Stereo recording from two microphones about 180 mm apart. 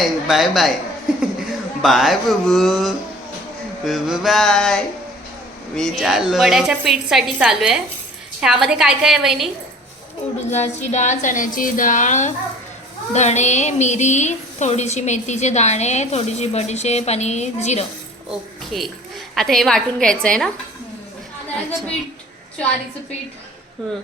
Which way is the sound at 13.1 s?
40° left (ahead or behind).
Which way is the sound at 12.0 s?
40° left (ahead or behind).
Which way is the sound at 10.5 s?
40° left (ahead or behind).